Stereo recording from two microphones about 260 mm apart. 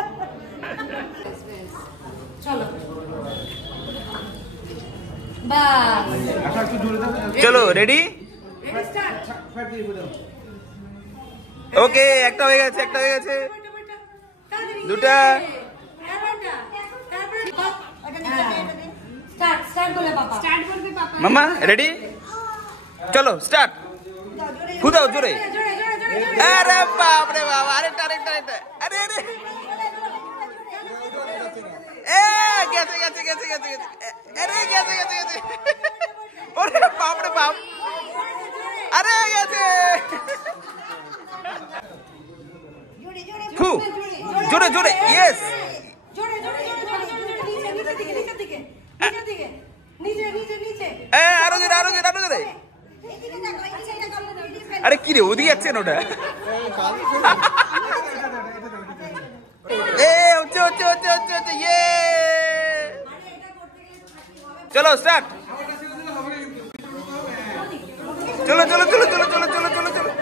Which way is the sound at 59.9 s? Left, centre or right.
Centre.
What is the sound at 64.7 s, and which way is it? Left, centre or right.
Speech, centre.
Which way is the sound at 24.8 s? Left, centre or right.
Centre.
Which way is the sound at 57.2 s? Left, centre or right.
Centre.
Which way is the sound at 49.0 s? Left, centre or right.
Centre.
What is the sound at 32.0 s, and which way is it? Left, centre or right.
Speech, centre.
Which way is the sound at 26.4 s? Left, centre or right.
Centre.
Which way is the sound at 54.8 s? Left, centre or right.
Centre.